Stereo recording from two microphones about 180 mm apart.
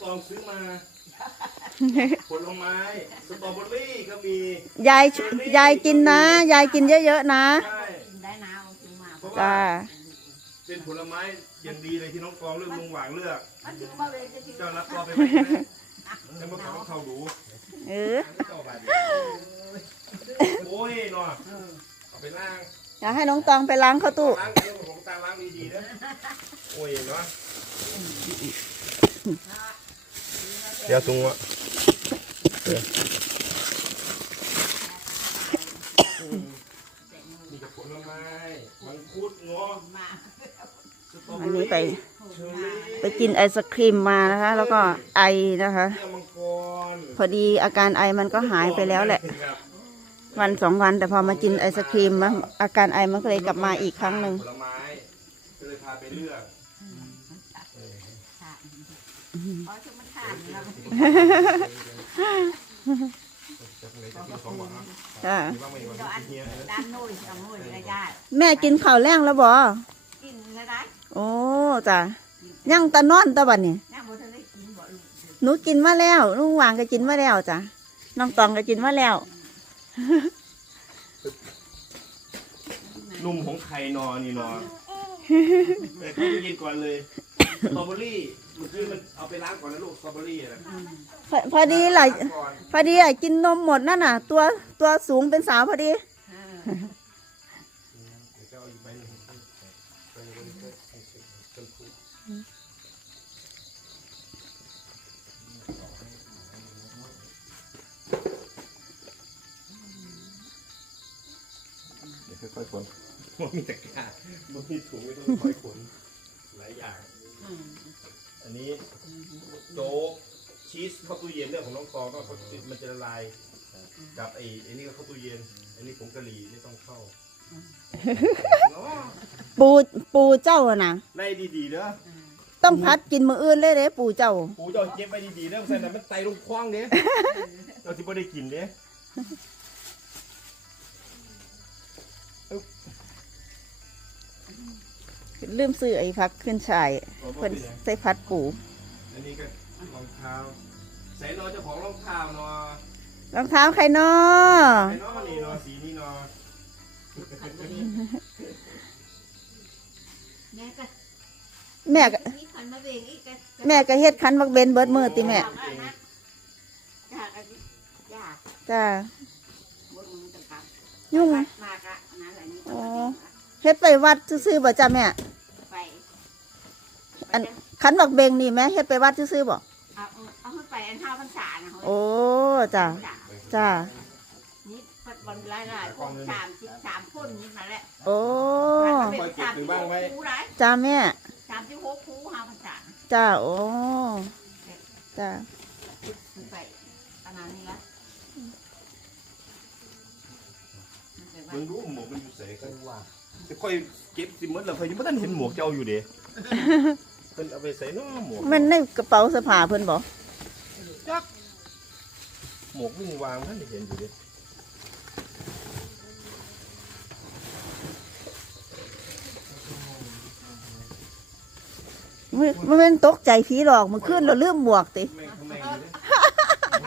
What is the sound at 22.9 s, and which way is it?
Speech, 15° right (ahead or behind).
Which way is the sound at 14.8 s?
10° right (ahead or behind).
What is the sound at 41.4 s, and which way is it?
Speech, 15° right (ahead or behind).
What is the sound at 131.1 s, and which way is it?
Speech, 10° left (ahead or behind).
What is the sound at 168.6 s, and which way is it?
Speech, 15° right (ahead or behind).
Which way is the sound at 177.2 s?
20° right (ahead or behind).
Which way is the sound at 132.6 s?
25° right (ahead or behind).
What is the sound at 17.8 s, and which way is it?
Cricket, 10° right (ahead or behind).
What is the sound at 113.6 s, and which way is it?
Cricket, 55° right (ahead or behind).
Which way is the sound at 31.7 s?
30° right (ahead or behind).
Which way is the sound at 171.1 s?
15° right (ahead or behind).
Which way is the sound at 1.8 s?
5° right (ahead or behind).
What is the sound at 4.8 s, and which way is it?
Child singing, 5° right (ahead or behind).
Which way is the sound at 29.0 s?
15° right (ahead or behind).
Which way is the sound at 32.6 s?
40° right (ahead or behind).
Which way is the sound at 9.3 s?
5° right (ahead or behind).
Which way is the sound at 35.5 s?
30° right (ahead or behind).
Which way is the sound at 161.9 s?
20° right (ahead or behind).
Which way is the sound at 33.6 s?
25° right (ahead or behind).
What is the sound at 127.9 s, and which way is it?
A woman's voice, 25° right (ahead or behind).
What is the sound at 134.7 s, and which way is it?
Speech, 50° left (ahead or behind).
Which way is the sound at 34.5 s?
10° right (ahead or behind).